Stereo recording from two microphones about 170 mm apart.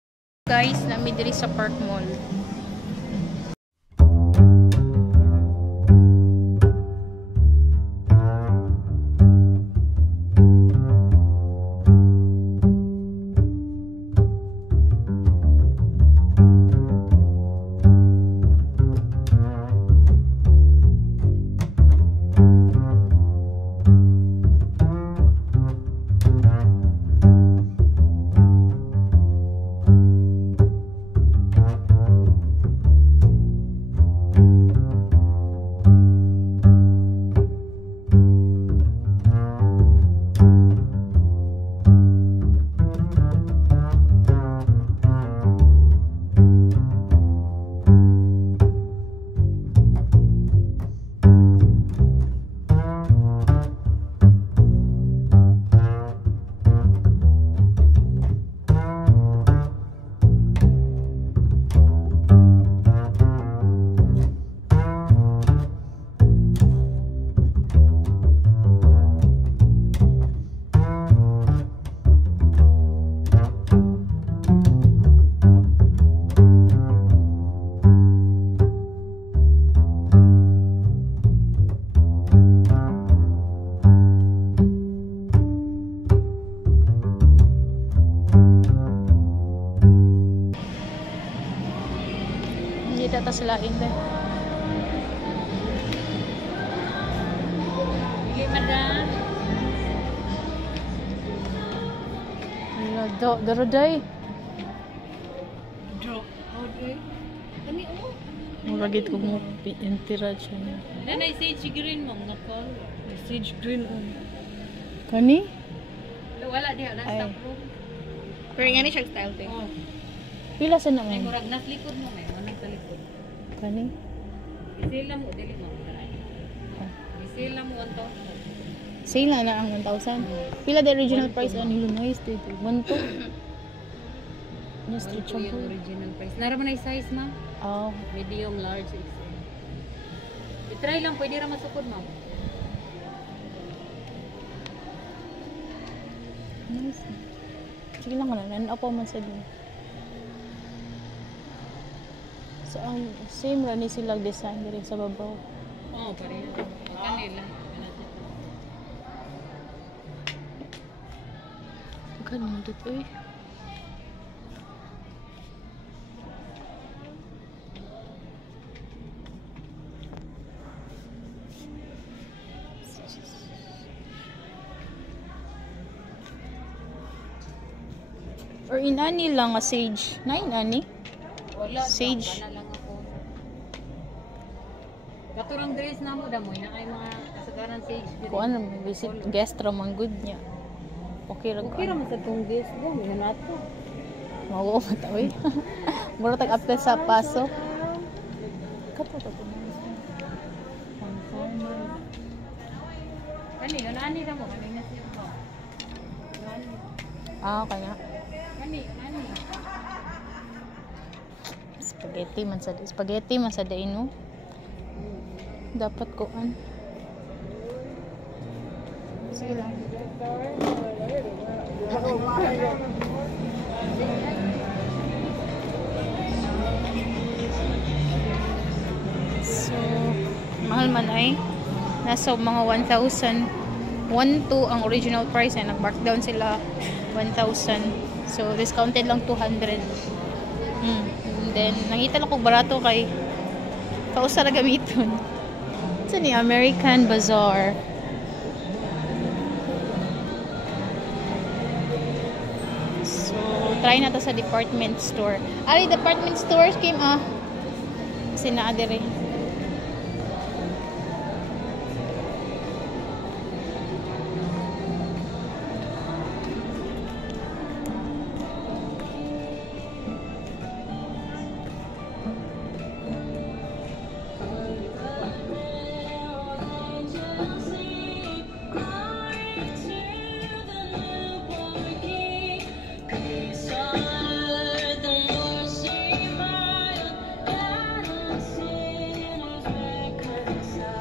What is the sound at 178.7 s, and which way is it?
Vehicle, 15° right (ahead or behind).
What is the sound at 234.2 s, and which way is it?
A woman's voice, centre (ahead or behind).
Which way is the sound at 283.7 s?
5° right (ahead or behind).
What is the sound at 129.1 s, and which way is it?
A woman's voice, 50° right (ahead or behind).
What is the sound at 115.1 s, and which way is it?
A woman's voice, 45° right (ahead or behind).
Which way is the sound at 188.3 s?
25° right (ahead or behind).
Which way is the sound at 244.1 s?
15° right (ahead or behind).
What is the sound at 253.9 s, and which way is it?
A woman's voice, 5° right (ahead or behind).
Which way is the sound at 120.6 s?
35° right (ahead or behind).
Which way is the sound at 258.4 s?
10° right (ahead or behind).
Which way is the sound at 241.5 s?
15° right (ahead or behind).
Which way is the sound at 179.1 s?
10° right (ahead or behind).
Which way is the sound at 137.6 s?
35° right (ahead or behind).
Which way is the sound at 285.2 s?
20° left (ahead or behind).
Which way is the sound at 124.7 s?
70° right (ahead or behind).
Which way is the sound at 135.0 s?
35° right (ahead or behind).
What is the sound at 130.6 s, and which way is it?
A woman's voice, 35° right (ahead or behind).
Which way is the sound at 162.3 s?
5° right (ahead or behind).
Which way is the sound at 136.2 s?
55° right (ahead or behind).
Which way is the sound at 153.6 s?
35° right (ahead or behind).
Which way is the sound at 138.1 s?
50° right (ahead or behind).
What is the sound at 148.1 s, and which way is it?
Speech, 20° right (ahead or behind).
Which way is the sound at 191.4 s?
10° right (ahead or behind).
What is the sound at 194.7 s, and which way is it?
A woman's voice, 20° right (ahead or behind).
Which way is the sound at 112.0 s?
65° right (ahead or behind).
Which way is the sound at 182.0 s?
Centre (ahead or behind).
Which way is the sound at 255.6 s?
15° left (ahead or behind).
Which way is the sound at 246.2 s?
15° right (ahead or behind).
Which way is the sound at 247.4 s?
20° left (ahead or behind).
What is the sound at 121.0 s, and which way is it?
A woman's voice, 45° right (ahead or behind).